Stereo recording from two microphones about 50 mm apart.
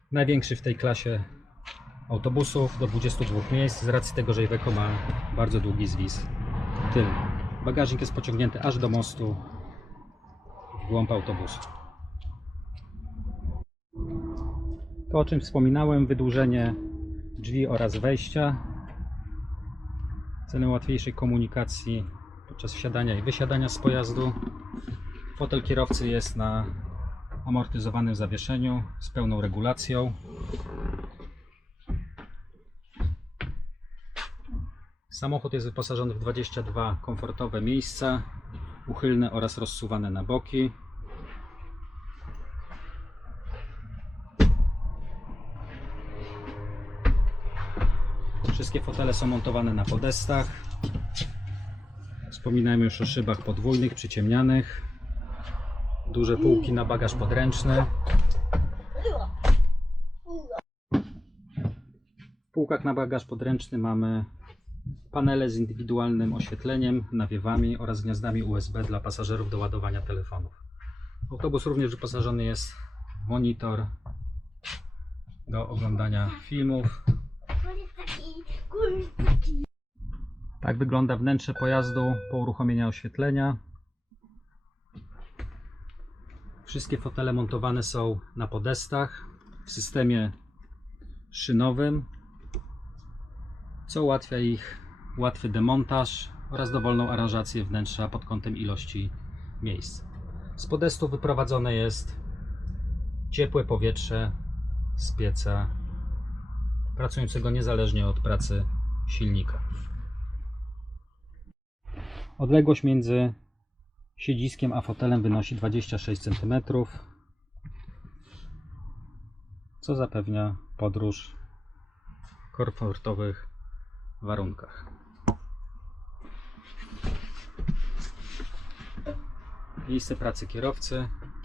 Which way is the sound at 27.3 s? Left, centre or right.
Right.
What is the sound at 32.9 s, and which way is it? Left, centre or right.
Music, centre.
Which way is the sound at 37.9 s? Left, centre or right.
Centre.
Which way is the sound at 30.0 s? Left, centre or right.
Centre.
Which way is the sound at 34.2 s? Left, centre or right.
Centre.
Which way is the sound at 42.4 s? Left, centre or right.
Centre.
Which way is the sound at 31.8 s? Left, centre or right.
Centre.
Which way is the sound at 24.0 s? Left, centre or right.
Centre.